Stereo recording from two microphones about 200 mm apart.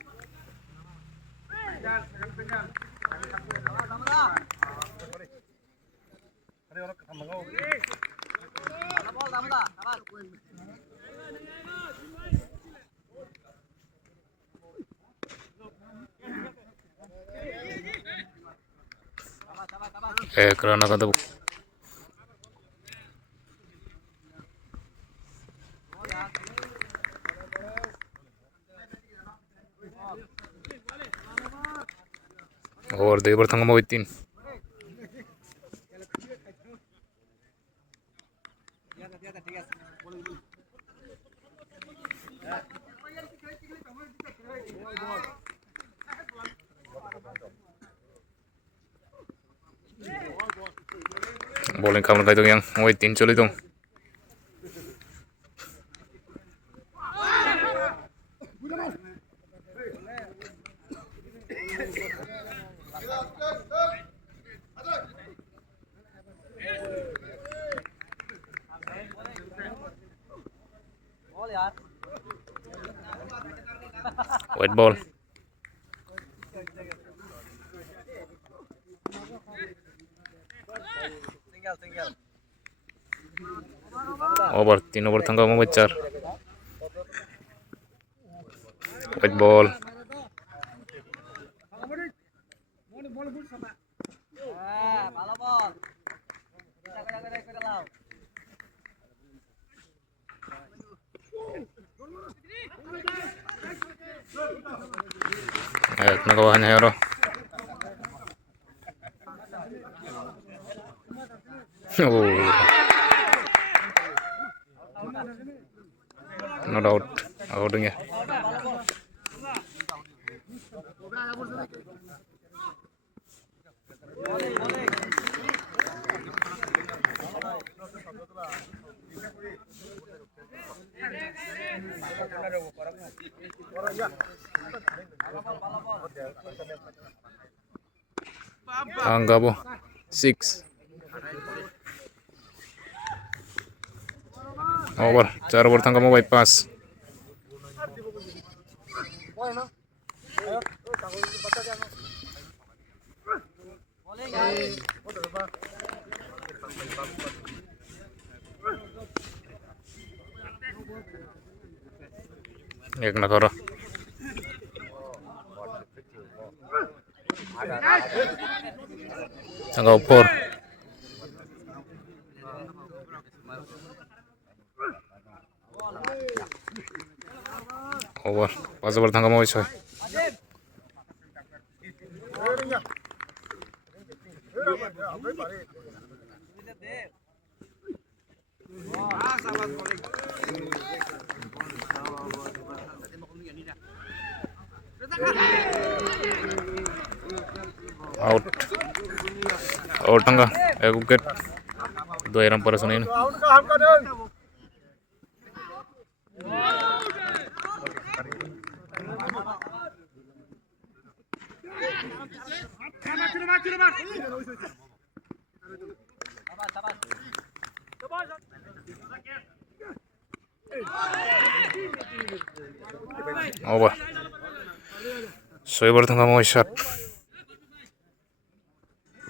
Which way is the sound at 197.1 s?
45° left (ahead or behind).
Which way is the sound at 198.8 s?
45° left (ahead or behind).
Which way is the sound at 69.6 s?
55° left (ahead or behind).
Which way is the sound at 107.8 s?
55° right (ahead or behind).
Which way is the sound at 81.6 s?
20° right (ahead or behind).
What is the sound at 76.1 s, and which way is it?
Run, 60° right (ahead or behind).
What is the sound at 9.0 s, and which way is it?
Speech, 60° right (ahead or behind).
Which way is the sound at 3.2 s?
50° left (ahead or behind).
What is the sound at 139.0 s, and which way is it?
Speech, 15° left (ahead or behind).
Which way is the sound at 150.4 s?
55° left (ahead or behind).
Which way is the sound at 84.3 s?
10° left (ahead or behind).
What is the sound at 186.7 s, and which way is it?
Speech, 60° right (ahead or behind).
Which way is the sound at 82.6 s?
55° right (ahead or behind).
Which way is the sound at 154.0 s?
60° right (ahead or behind).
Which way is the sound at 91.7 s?
55° left (ahead or behind).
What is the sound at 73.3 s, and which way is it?
Run, 30° left (ahead or behind).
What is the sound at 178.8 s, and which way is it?
Speech, 10° left (ahead or behind).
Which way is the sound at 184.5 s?
20° right (ahead or behind).